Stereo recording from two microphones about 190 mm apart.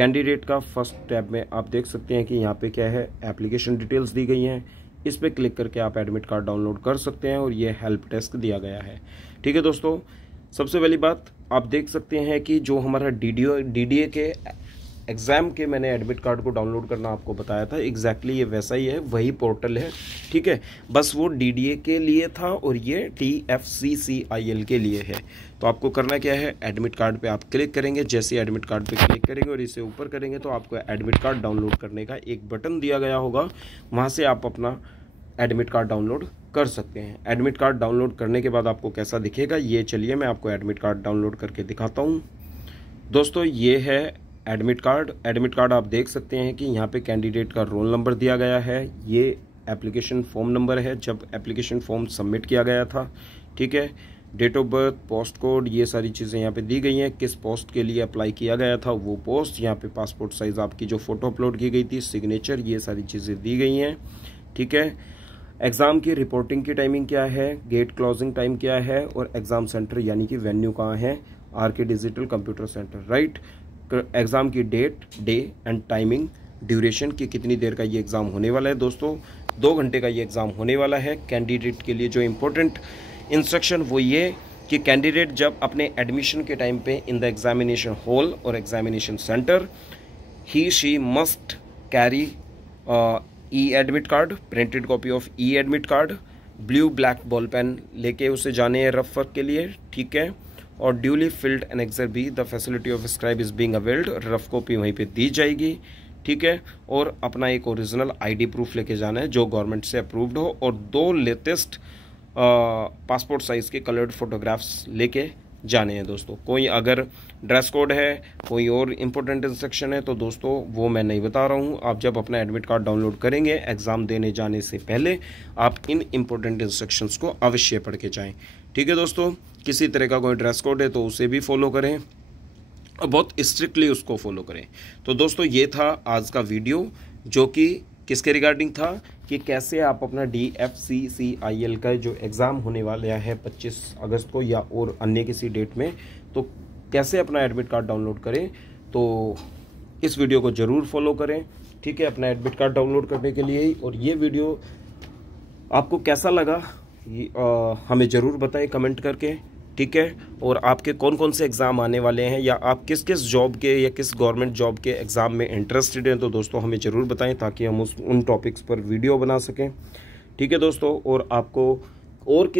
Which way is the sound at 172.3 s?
5° left (ahead or behind).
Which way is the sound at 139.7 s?
10° left (ahead or behind).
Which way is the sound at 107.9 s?
5° right (ahead or behind).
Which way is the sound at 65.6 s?
10° right (ahead or behind).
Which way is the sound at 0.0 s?
5° right (ahead or behind).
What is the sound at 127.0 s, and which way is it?
Speech, 15° right (ahead or behind).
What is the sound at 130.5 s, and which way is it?
Speech, centre (ahead or behind).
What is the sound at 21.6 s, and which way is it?
Speech, 15° left (ahead or behind).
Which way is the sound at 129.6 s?
20° right (ahead or behind).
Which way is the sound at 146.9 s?
5° left (ahead or behind).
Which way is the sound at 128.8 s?
20° right (ahead or behind).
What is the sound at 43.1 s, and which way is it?
Speech, centre (ahead or behind).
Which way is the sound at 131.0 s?
5° right (ahead or behind).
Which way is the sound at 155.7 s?
10° left (ahead or behind).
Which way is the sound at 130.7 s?
20° right (ahead or behind).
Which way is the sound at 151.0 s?
5° left (ahead or behind).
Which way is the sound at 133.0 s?
20° right (ahead or behind).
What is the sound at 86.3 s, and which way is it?
Speech, 5° left (ahead or behind).